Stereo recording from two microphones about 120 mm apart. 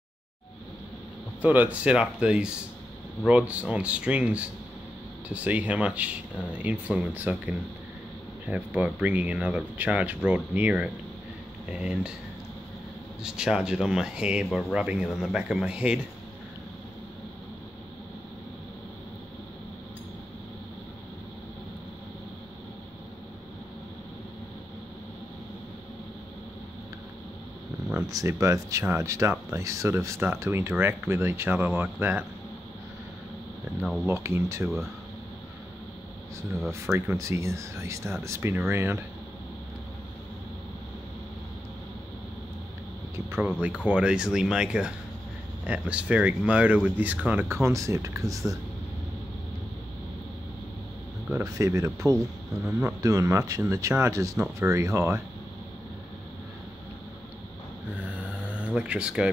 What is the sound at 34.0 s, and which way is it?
Speech, 20° right (ahead or behind).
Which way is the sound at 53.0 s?
25° right (ahead or behind).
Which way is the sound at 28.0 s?
30° right (ahead or behind).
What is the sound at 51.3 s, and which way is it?
Speech, 20° right (ahead or behind).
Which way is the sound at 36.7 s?
25° right (ahead or behind).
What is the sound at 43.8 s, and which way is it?
Speech, 10° right (ahead or behind).